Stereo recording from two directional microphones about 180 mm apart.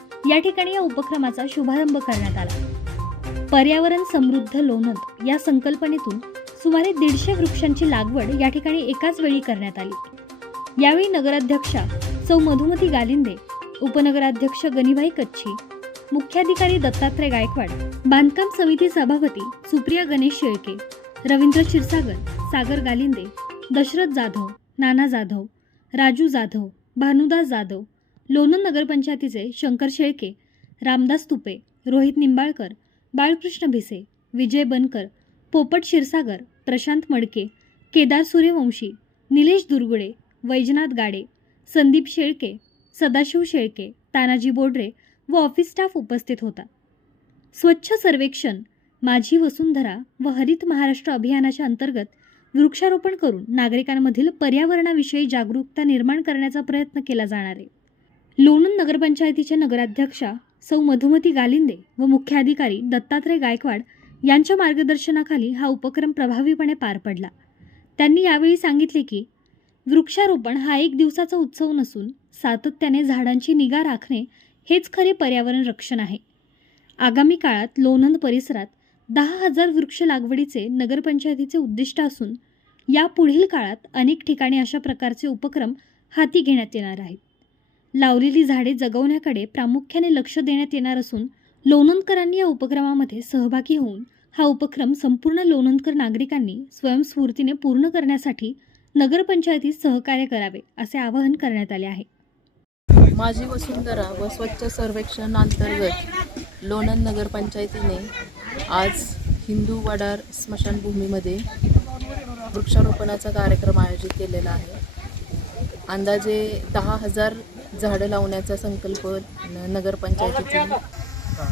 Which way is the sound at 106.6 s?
Centre (ahead or behind).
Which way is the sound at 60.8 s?
60° left (ahead or behind).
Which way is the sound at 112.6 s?
Centre (ahead or behind).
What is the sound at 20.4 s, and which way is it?
Speech, centre (ahead or behind).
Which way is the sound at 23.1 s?
Centre (ahead or behind).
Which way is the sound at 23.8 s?
50° left (ahead or behind).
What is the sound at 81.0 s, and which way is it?
Speech, 50° left (ahead or behind).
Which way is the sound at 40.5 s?
55° left (ahead or behind).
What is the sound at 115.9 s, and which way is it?
Speech, 5° left (ahead or behind).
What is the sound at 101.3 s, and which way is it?
A woman's voice, 45° left (ahead or behind).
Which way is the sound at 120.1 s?
45° left (ahead or behind).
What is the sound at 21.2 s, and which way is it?
A woman's voice, 45° left (ahead or behind).